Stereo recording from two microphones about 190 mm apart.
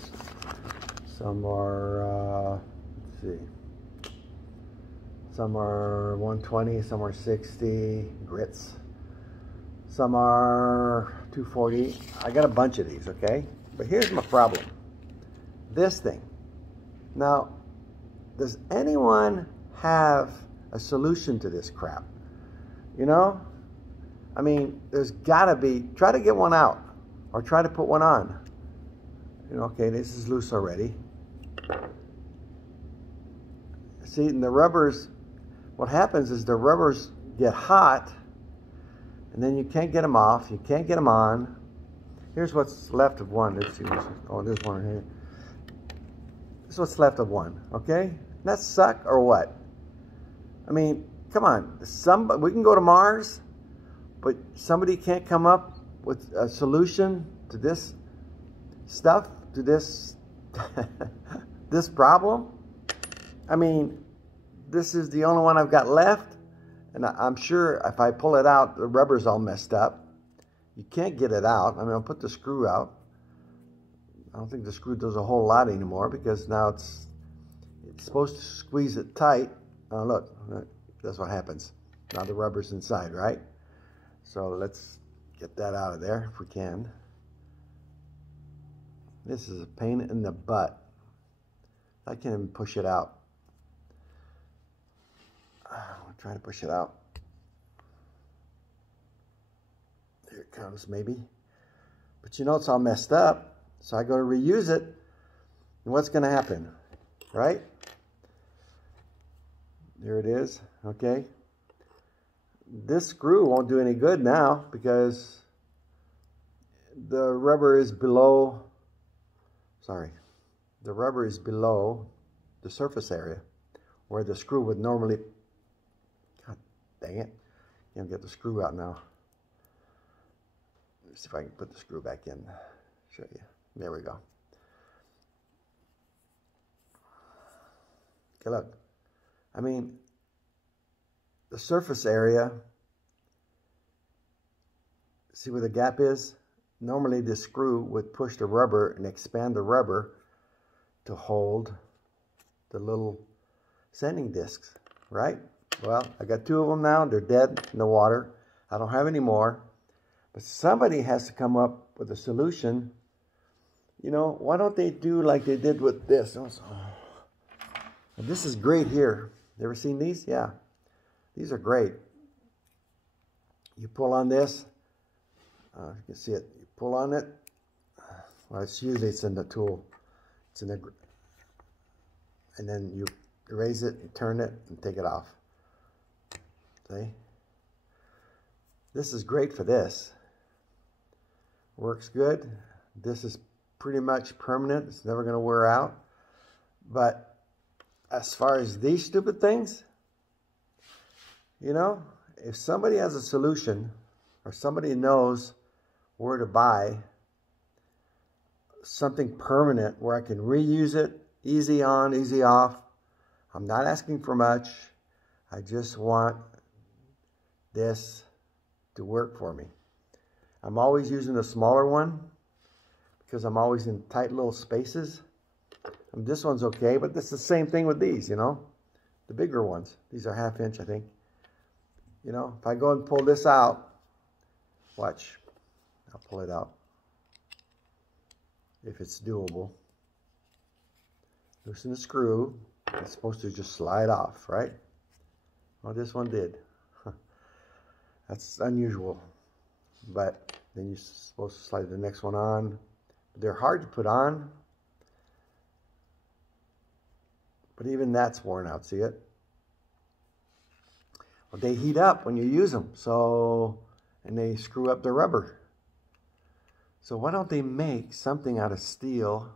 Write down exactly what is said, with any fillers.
Some are, uh, let's see, some are one twenty, some are sixty grits. Some are two forty. I got a bunch of these, okay? But here's my problem. This thing. Now, does anyone have a solution to this crap? You know? I mean, there's gotta be, try to get one out or try to put one on. You know, okay, this is loose already. See, and the rubbers, what happens is the rubbers get hot and then you can't get them off, you can't get them on. Here's what's left of one. Let's see, oh, there's one here. This is what's left of one, okay? That suck or what? I mean, come on, somebody, we can go to Mars, but somebody can't come up with a solution to this stuff, to this, this problem? I mean, this is the only one I've got left, and I'm sure if I pull it out, the rubber's all messed up. You can't get it out. I mean, I'll put the screw out. I don't think the screw does a whole lot anymore because now it's it's supposed to squeeze it tight. Oh, look, that's what happens. Now the rubber's inside, right? So let's get that out of there if we can. This is a pain in the butt. I can't even push it out. I'll try to push it out. Here it comes, maybe. But you know it's all messed up, so I go to reuse it, and what's going to happen, right? There it is, okay? This screw won't do any good now because the rubber is below, sorry, the rubber is below the surface area where the screw would normally, God dang it, can't get the screw out now. Let's see if I can put the screw back in, show you. There we go. Okay, look. I mean, the surface area, see where the gap is? Normally this screw would push the rubber and expand the rubber to hold the little sanding discs, right? Well, I got two of them now. They're dead in the water. I don't have any more. But somebody has to come up with a solution. You know, why don't they do like they did with this? Oh, this is great here. You ever seen these? Yeah. These are great. You pull on this. Uh, you can see it. You pull on it. Well, it's usually it's in the tool. It's in the... And then you raise it and turn it and take it off. See? This is great for this. Works good. This is pretty much permanent. It's never going to wear out. But as far as these stupid things, you know, if somebody has a solution or somebody knows where to buy something permanent where I can reuse it, easy on, easy off. I'm not asking for much. I just want this to work for me. I'm always using a smaller one because I'm always in tight little spaces. And this one's okay, but it's the same thing with these, you know, the bigger ones. These are half inch, I think. You know, if I go and pull this out, watch, I'll pull it out if it's doable. Loosen the screw. It's supposed to just slide off, right? Well, this one did. That's unusual. But then you're supposed to slide the next one on. They're hard to put on. But even that's worn out, see it? Well, they heat up when you use them, so, and they screw up the rubber. So why don't they make something out of steel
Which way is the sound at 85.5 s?
15° left (ahead or behind).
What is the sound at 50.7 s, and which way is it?
Speech, 15° left (ahead or behind).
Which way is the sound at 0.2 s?
15° left (ahead or behind).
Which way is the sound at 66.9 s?
Centre (ahead or behind).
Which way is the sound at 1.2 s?
10° left (ahead or behind).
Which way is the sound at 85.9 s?
Centre (ahead or behind).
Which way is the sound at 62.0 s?
15° left (ahead or behind).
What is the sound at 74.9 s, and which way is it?
Speech, 20° left (ahead or behind).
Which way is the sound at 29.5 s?
5° left (ahead or behind).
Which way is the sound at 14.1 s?
5° left (ahead or behind).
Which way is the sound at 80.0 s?
10° left (ahead or behind).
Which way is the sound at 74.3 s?
5° left (ahead or behind).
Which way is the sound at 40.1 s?
15° left (ahead or behind).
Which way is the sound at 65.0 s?
10° left (ahead or behind).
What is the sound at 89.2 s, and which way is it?
Speech, 15° left (ahead or behind).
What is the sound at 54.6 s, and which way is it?
Speech, 10° left (ahead or behind).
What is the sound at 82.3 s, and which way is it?
Speech, 20° left (ahead or behind).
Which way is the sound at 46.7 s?
15° left (ahead or behind).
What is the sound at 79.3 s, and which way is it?
Music, 20° left (ahead or behind).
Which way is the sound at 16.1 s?
10° left (ahead or behind).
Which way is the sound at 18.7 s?
10° left (ahead or behind).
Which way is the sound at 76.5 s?
20° left (ahead or behind).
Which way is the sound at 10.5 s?
5° left (ahead or behind).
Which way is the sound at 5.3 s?
10° left (ahead or behind).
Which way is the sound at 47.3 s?
5° left (ahead or behind).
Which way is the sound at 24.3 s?
5° right (ahead or behind).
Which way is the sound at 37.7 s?
15° left (ahead or behind).